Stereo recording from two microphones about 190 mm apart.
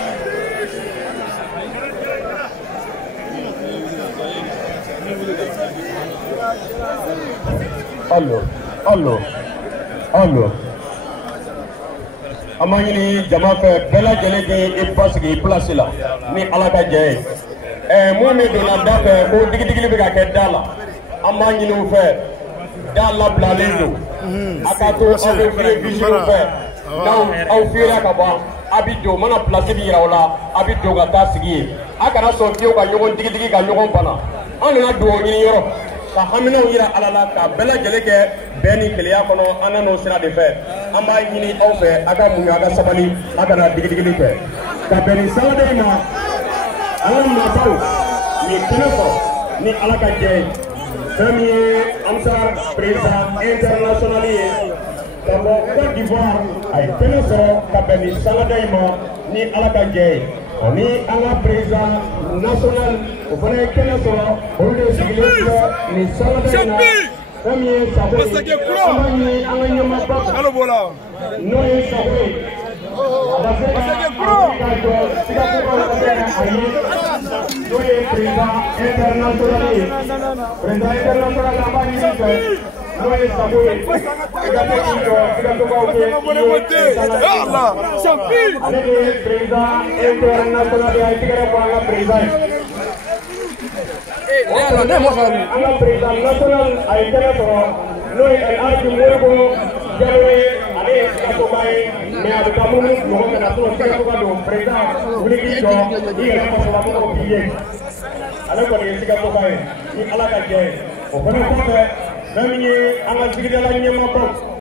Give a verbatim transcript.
Allo, allo, allo. Amani jama fe bela jele ke e passe ke place la ni ala ka je eh mo me do na da fe ko digi digi be ka ke dala amani no fe dala blalezo akato o be free vision fe daw au fira ka ba abido mana place bi rawla abido ga ta sigi akara so fiyo ka nyogon digi digi ka nyogon bana an na do ni yoro ka hamina yira alala ka bela jele ke beni keleya kono anano sira de fe amba yini aw fe aga munya aga sabali aga na digi digi fe ka beni sawde ma ala ma taw ni kenefo ni alaka je premier amsar président international ka mo Côte d'Ivoire ay kenefo ka beni sawde ma ni alaka je ni ala président national o fane kenefo o de sigile ni sawde na premier sabé amani amani mabba allo bola no e sabé Masake pro no e président international président international amani no e sabé Allah champion président international ay tigre ko ala président Ala président national ay kenefo no e arti morgo jawe ale ko bay me adu kamu no ko na to ko ko do président wuli ki do yi la ko so ko biye ala ko ni siga ko bay ni ala ka je o ko na ko be nami ala sigide la nyema ko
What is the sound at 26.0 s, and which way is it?
A man's voice, 5° right (ahead or behind).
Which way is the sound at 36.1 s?
50° left (ahead or behind).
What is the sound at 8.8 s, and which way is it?
A man's voice, 30° left (ahead or behind).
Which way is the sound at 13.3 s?
35° left (ahead or behind).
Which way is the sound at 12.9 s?
60° left (ahead or behind).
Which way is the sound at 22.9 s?
35° left (ahead or behind).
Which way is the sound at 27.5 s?
35° left (ahead or behind).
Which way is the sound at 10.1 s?
35° left (ahead or behind).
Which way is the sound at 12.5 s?
35° left (ahead or behind).